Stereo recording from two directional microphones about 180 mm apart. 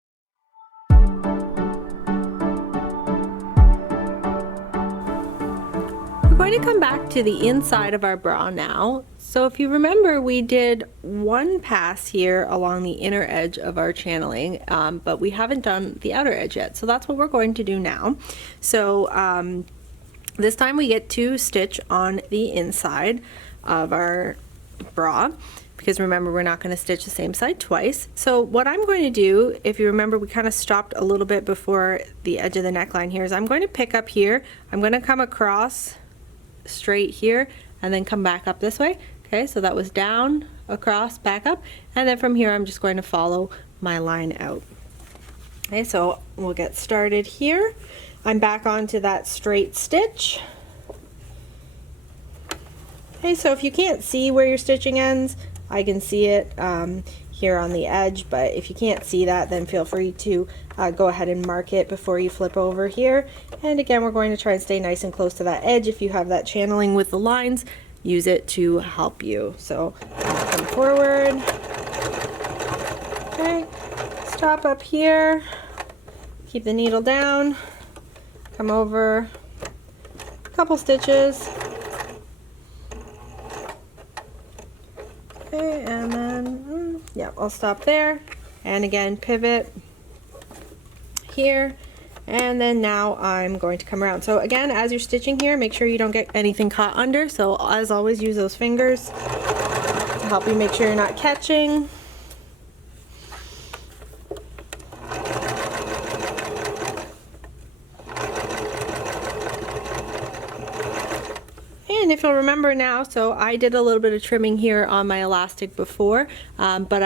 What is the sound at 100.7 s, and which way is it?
Speech, 15° right (ahead or behind).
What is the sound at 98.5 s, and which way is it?
Sewing machine, 15° right (ahead or behind).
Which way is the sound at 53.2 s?
20° right (ahead or behind).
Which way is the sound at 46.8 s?
25° right (ahead or behind).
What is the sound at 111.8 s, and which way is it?
A woman's voice, 20° right (ahead or behind).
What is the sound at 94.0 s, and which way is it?
Speech, 30° right (ahead or behind).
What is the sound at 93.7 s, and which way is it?
Speech, 20° right (ahead or behind).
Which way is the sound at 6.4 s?
30° right (ahead or behind).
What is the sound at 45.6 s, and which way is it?
Speech, 20° right (ahead or behind).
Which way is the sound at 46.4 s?
35° right (ahead or behind).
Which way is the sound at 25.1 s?
25° right (ahead or behind).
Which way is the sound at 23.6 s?
35° right (ahead or behind).